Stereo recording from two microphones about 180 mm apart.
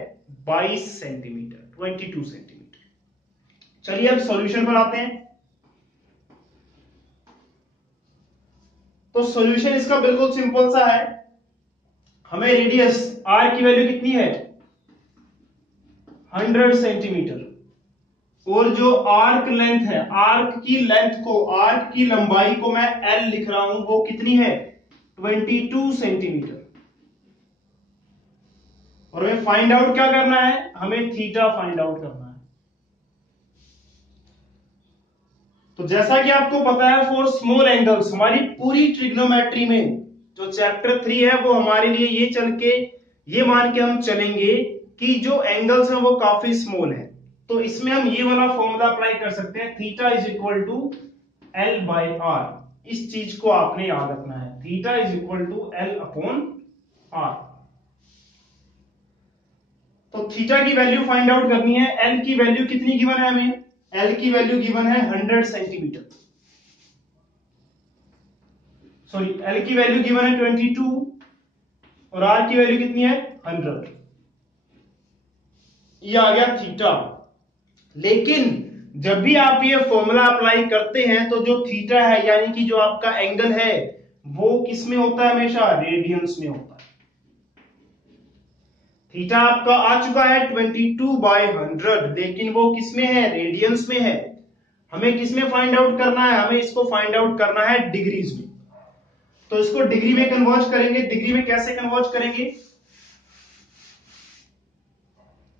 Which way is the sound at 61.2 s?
15° left (ahead or behind).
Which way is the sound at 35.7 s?
30° left (ahead or behind).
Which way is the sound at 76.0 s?
30° left (ahead or behind).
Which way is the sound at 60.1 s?
25° left (ahead or behind).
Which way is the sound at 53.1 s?
5° left (ahead or behind).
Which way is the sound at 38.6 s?
25° left (ahead or behind).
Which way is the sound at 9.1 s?
25° left (ahead or behind).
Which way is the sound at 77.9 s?
20° left (ahead or behind).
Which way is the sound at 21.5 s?
25° left (ahead or behind).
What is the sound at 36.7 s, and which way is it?
A man's voice, 10° left (ahead or behind).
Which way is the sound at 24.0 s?
20° left (ahead or behind).